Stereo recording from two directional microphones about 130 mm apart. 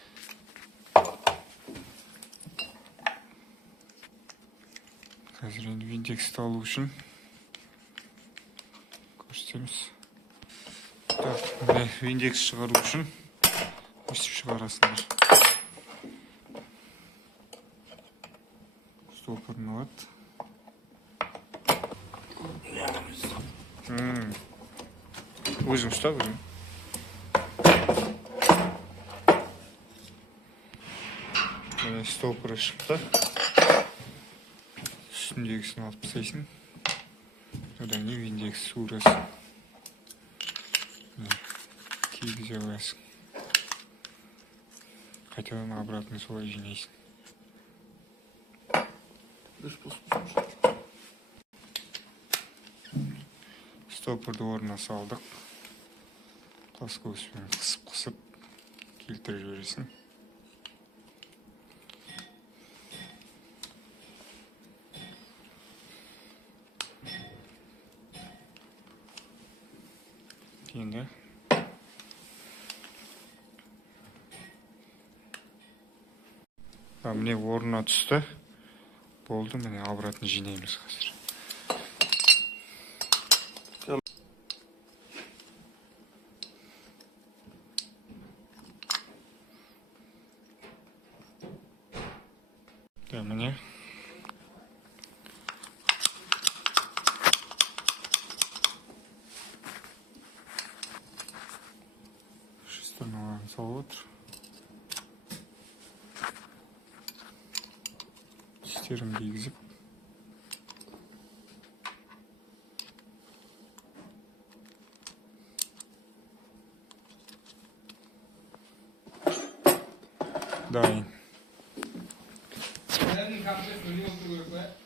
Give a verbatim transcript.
Қазір енді винтексті алу үшін көрсетеміз. Так, виндекс шығару үшін өстіп шығарасыңдар. Стопырын алады. Өзің ұста, өзің. Міне стопыры шықты. Үстіндегісін алып тастайсың. Одан кейін виндекс суырасың. Кигізе қоясың. Қайтадан обратно солай жинайсың. Стопырды орнына салдық. Плоскостьпен қысып-қысып келтіріп жібересің. Енді міне орнына түсті. Болды, міне обратно жинаймыз қазір. Міне шестерналарын салып отыр. Тістерін кигізіп дайын.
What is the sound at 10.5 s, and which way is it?
Dishes, centre (ahead or behind).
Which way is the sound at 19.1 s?
25° right (ahead or behind).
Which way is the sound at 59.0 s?
Centre (ahead or behind).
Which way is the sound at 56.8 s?
Centre (ahead or behind).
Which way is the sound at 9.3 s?
10° right (ahead or behind).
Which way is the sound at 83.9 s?
5° right (ahead or behind).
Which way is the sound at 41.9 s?
10° left (ahead or behind).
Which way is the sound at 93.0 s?
Centre (ahead or behind).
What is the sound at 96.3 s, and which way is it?
Computer keyboard, 10° left (ahead or behind).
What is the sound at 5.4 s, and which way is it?
Speech, 5° right (ahead or behind).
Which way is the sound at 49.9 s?
15° left (ahead or behind).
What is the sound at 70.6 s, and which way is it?
Speech, 5° left (ahead or behind).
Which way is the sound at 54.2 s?
Centre (ahead or behind).